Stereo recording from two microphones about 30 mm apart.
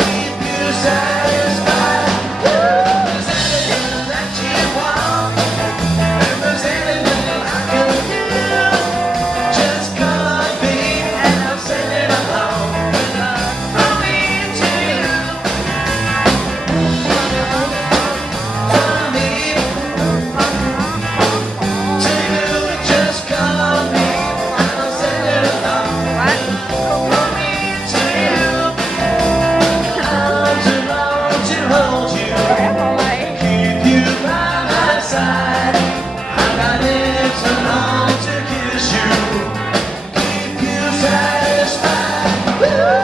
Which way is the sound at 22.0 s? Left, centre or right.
Centre.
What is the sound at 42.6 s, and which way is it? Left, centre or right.
Drum, centre.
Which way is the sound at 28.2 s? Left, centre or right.
Centre.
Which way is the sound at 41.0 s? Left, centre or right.
Centre.